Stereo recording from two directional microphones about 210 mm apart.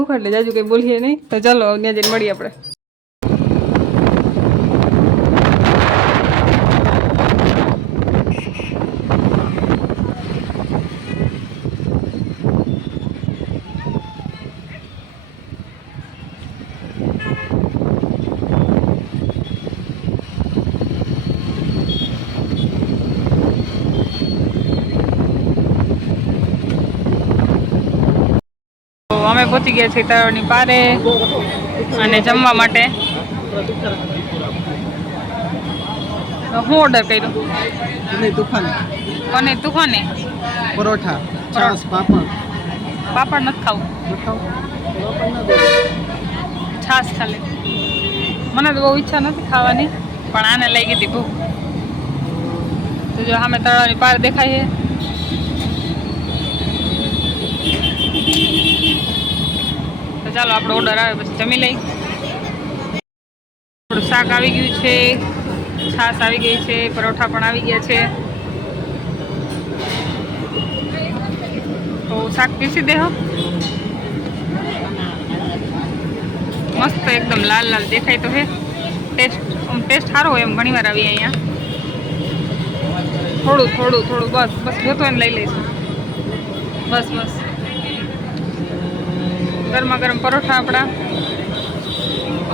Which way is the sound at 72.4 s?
5° right (ahead or behind).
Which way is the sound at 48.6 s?
15° right (ahead or behind).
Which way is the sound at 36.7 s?
15° right (ahead or behind).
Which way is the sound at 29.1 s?
5° right (ahead or behind).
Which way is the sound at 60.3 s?
10° right (ahead or behind).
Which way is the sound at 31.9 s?
Centre (ahead or behind).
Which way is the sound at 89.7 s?
10° right (ahead or behind).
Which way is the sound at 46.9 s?
10° right (ahead or behind).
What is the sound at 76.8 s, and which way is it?
Speech, 5° right (ahead or behind).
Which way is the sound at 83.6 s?
15° right (ahead or behind).